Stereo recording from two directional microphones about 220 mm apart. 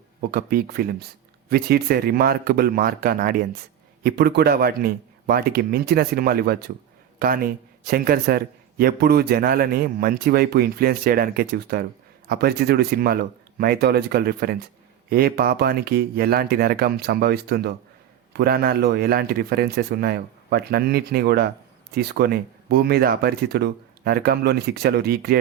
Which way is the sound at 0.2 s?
45° right (ahead or behind).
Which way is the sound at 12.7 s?
45° right (ahead or behind).